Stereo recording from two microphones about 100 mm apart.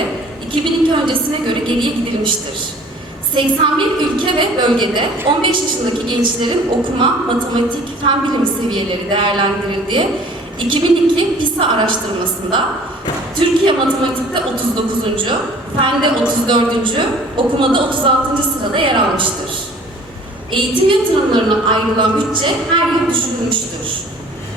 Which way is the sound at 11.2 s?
55° right (ahead or behind).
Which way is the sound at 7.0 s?
55° right (ahead or behind).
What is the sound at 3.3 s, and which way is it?
A woman's voice, 55° right (ahead or behind).